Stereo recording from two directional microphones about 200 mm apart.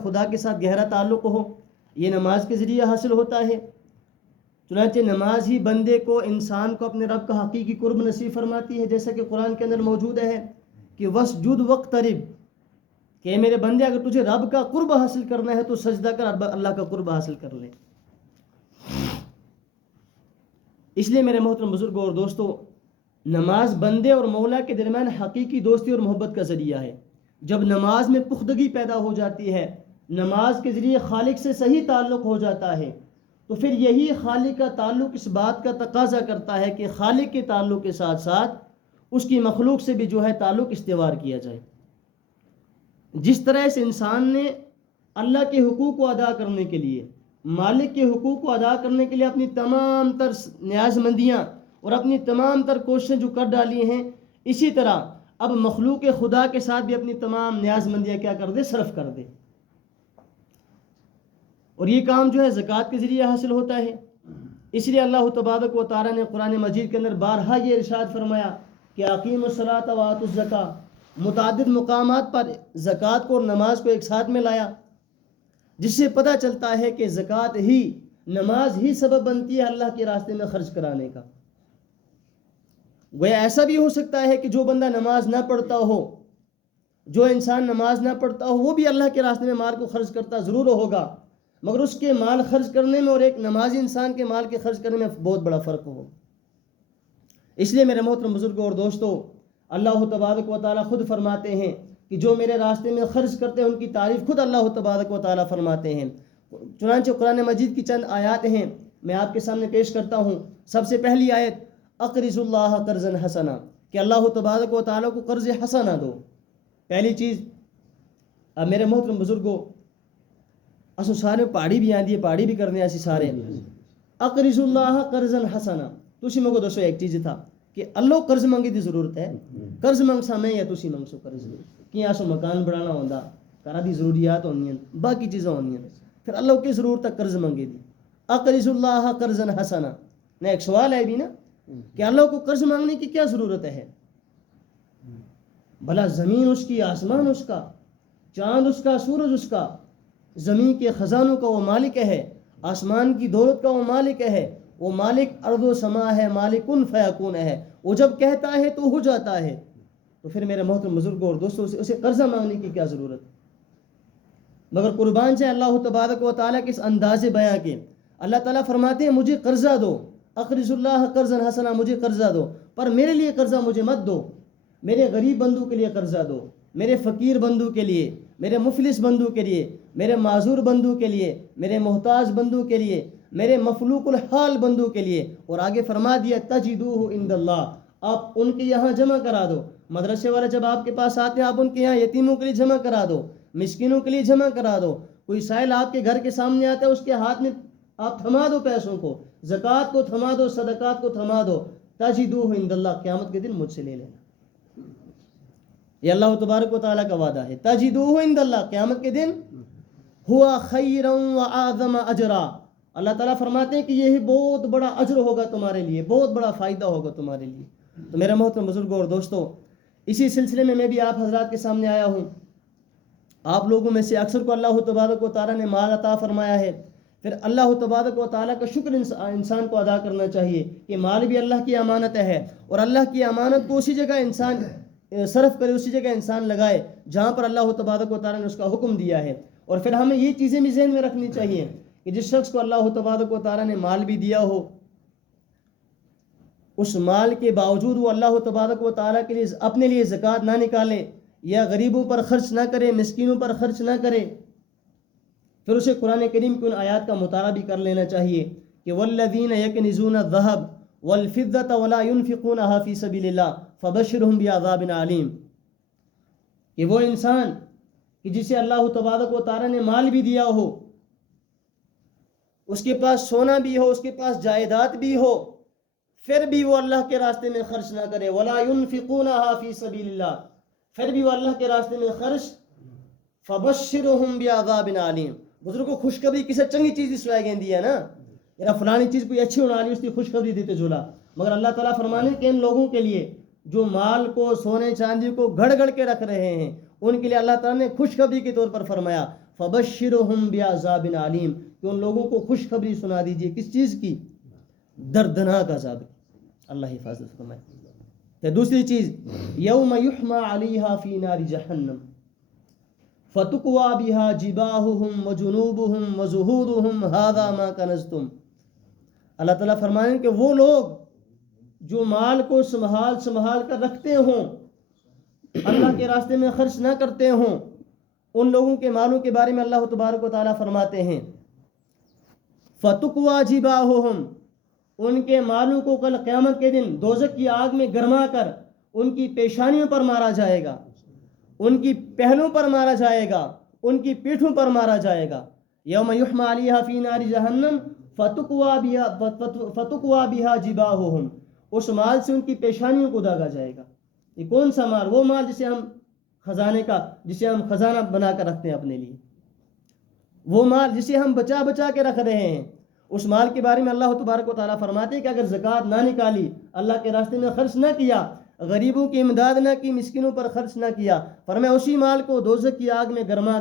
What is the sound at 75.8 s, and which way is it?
A woman's voice, 5° left (ahead or behind).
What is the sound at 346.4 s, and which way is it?
Speech, 10° left (ahead or behind).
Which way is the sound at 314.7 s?
35° left (ahead or behind).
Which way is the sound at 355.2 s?
15° left (ahead or behind).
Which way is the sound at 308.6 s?
5° left (ahead or behind).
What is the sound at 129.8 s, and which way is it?
Speech, 5° left (ahead or behind).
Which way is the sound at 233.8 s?
5° left (ahead or behind).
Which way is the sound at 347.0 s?
25° left (ahead or behind).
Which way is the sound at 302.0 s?
35° left (ahead or behind).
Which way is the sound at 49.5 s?
25° left (ahead or behind).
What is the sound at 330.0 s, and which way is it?
A man's voice, 20° left (ahead or behind).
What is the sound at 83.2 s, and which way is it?
A woman's voice, 10° left (ahead or behind).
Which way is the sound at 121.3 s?
10° left (ahead or behind).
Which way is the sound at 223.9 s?
5° left (ahead or behind).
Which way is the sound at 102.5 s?
35° left (ahead or behind).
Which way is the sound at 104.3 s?
10° left (ahead or behind).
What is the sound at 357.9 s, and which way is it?
A man's voice, 25° left (ahead or behind).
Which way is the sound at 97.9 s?
30° left (ahead or behind).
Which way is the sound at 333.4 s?
10° left (ahead or behind).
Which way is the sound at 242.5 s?
35° left (ahead or behind).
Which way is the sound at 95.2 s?
25° left (ahead or behind).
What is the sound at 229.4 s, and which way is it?
A man's voice, 30° left (ahead or behind).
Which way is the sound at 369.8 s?
25° left (ahead or behind).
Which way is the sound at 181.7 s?
25° left (ahead or behind).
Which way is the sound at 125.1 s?
30° left (ahead or behind).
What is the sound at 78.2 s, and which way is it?
A man's voice, 30° left (ahead or behind).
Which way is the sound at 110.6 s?
10° left (ahead or behind).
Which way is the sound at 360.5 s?
25° left (ahead or behind).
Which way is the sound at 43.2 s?
20° left (ahead or behind).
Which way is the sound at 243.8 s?
10° left (ahead or behind).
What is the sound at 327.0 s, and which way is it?
A man's voice, 25° left (ahead or behind).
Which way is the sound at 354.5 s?
35° left (ahead or behind).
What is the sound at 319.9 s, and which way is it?
A man's voice, 5° left (ahead or behind).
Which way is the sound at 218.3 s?
25° left (ahead or behind).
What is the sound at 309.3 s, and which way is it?
A man's voice, 30° left (ahead or behind).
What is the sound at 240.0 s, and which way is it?
Speech, 10° left (ahead or behind).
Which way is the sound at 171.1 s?
5° left (ahead or behind).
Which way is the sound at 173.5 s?
35° left (ahead or behind).